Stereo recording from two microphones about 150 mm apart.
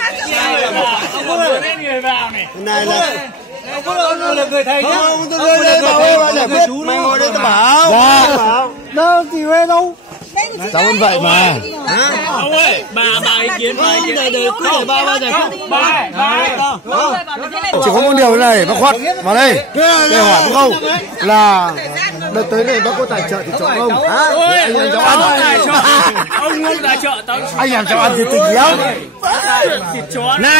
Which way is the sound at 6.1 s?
55° left (ahead or behind).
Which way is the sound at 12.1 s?
30° left (ahead or behind).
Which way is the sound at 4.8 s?
60° left (ahead or behind).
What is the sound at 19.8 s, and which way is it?
Speech, 40° left (ahead or behind).